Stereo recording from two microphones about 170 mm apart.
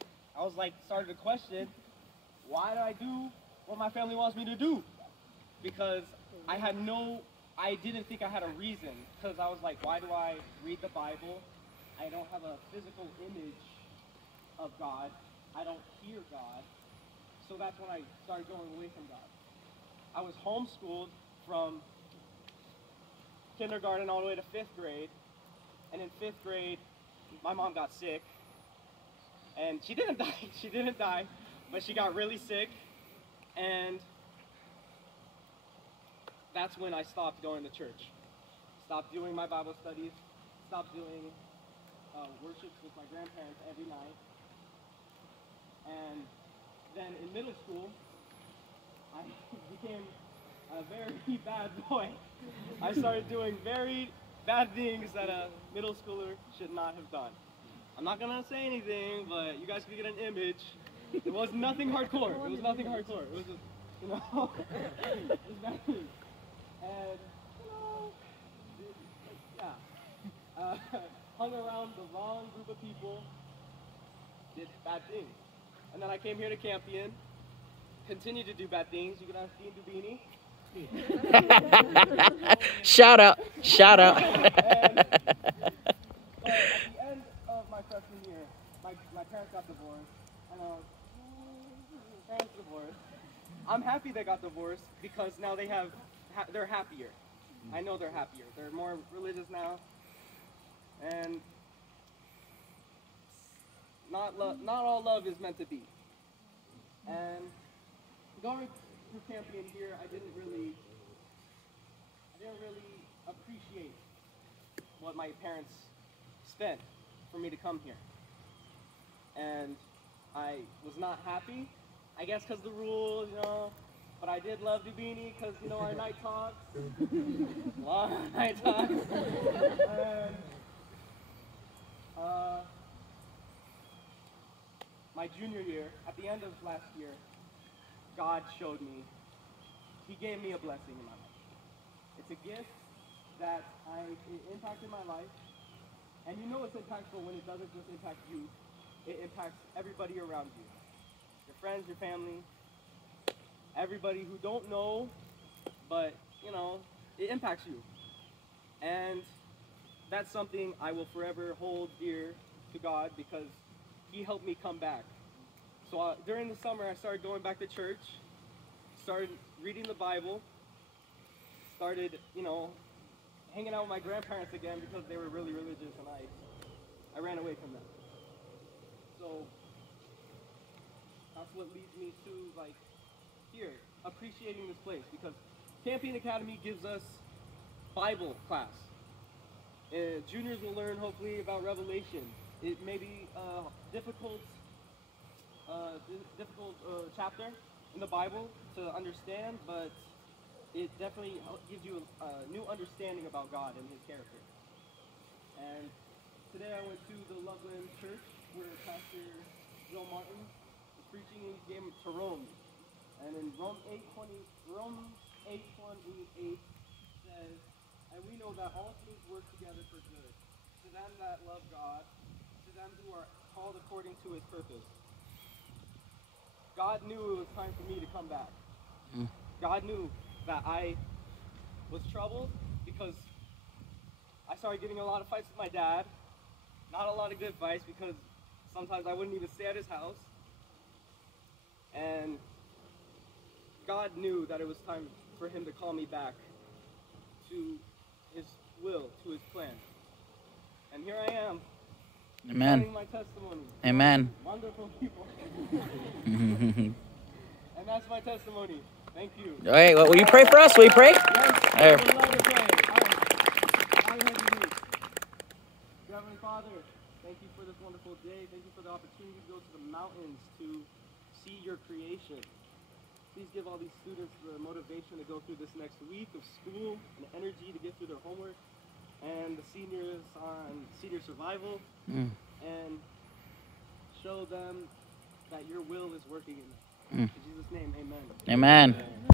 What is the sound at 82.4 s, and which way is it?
A man's voice, 40° right (ahead or behind).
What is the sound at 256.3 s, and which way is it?
Speech, 30° right (ahead or behind).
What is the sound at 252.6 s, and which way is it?
Speech, 45° right (ahead or behind).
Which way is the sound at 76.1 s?
45° right (ahead or behind).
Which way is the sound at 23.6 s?
45° right (ahead or behind).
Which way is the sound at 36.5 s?
55° right (ahead or behind).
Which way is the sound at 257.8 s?
55° right (ahead or behind).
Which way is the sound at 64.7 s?
60° right (ahead or behind).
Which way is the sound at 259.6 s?
30° right (ahead or behind).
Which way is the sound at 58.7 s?
45° right (ahead or behind).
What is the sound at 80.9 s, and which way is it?
Speech, 45° right (ahead or behind).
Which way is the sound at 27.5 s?
50° right (ahead or behind).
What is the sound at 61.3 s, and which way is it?
Speech, 50° right (ahead or behind).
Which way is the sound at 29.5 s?
45° right (ahead or behind).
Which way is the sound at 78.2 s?
55° right (ahead or behind).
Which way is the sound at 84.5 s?
35° right (ahead or behind).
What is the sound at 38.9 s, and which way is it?
Speech, 50° right (ahead or behind).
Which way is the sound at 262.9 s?
40° right (ahead or behind).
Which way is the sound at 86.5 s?
40° right (ahead or behind).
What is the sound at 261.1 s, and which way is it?
Speech, 60° right (ahead or behind).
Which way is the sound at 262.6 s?
55° right (ahead or behind).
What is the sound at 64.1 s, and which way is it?
Speech, 45° right (ahead or behind).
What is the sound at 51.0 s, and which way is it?
Speech, 45° right (ahead or behind).